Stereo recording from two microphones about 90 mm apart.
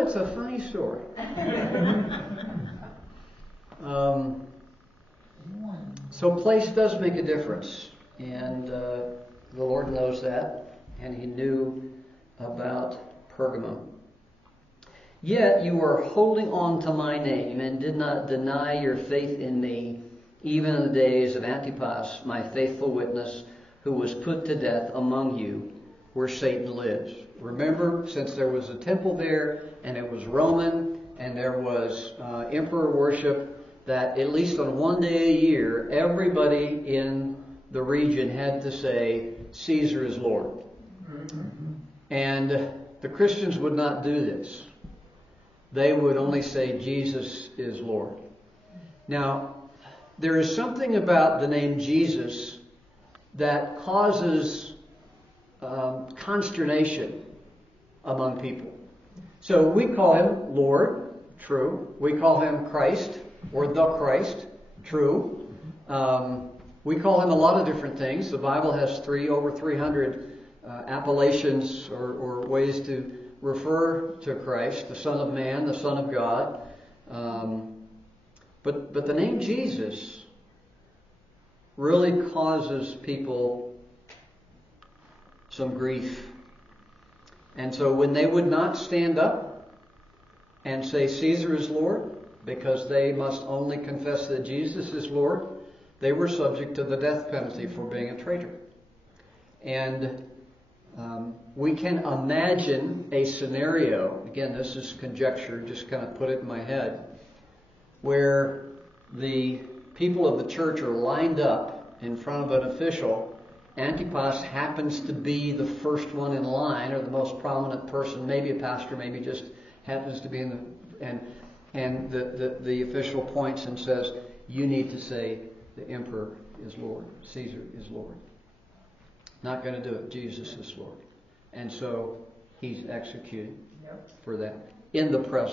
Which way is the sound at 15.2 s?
Centre (ahead or behind).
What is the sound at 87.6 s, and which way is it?
A man's voice, centre (ahead or behind).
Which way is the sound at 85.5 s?
Centre (ahead or behind).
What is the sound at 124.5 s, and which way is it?
A man's voice, 15° right (ahead or behind).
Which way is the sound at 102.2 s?
15° right (ahead or behind).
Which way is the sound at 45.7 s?
Centre (ahead or behind).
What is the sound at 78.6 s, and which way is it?
A man's voice, 10° right (ahead or behind).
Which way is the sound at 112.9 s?
5° right (ahead or behind).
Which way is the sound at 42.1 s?
5° right (ahead or behind).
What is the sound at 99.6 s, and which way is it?
Speech, 5° right (ahead or behind).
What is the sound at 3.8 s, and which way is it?
Speech, 10° right (ahead or behind).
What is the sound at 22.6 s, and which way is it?
A man's voice, centre (ahead or behind).